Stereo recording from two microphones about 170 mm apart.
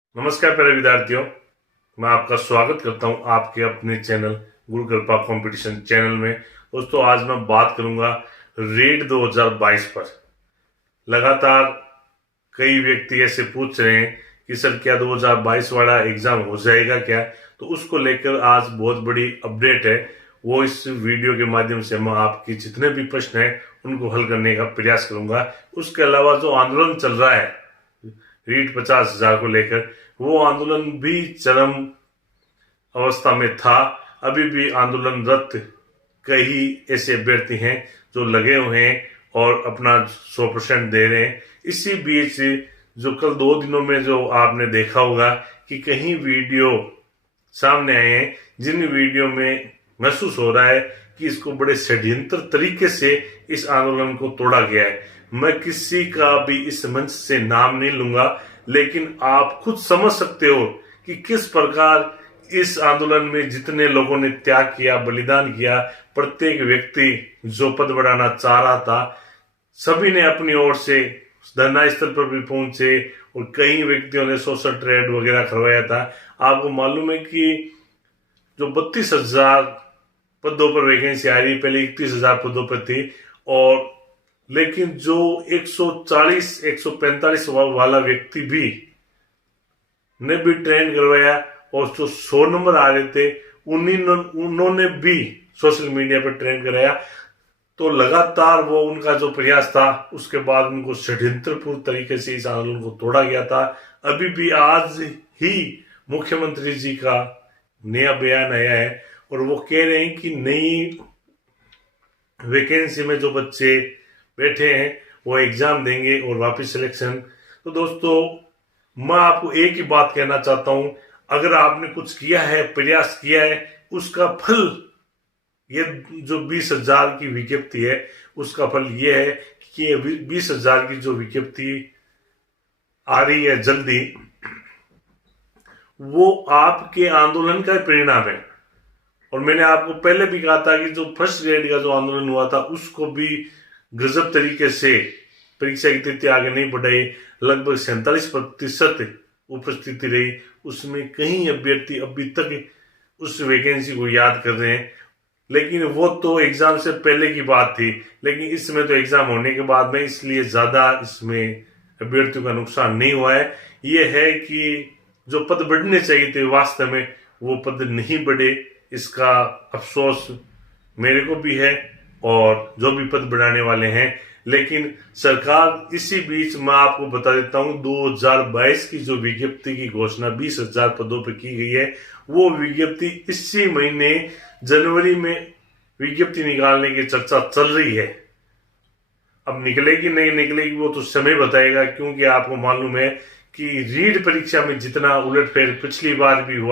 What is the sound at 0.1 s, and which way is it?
Speech, 15° right (ahead or behind).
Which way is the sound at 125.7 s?
20° right (ahead or behind).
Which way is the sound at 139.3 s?
15° right (ahead or behind).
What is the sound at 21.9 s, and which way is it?
Speech, 20° right (ahead or behind).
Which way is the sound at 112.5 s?
20° right (ahead or behind).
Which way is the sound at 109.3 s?
20° right (ahead or behind).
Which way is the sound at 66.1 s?
15° right (ahead or behind).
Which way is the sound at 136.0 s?
20° right (ahead or behind).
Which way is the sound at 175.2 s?
20° right (ahead or behind).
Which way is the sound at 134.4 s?
20° right (ahead or behind).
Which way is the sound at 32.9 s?
20° right (ahead or behind).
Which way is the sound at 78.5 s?
20° right (ahead or behind).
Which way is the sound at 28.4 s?
15° right (ahead or behind).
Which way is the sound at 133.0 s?
20° right (ahead or behind).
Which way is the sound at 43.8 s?
15° right (ahead or behind).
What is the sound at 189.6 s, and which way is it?
Speech, 15° right (ahead or behind).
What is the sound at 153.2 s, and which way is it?
A man's voice, 20° right (ahead or behind).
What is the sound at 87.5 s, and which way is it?
Speech, 20° right (ahead or behind).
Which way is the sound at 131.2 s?
20° right (ahead or behind).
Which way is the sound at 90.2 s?
20° right (ahead or behind).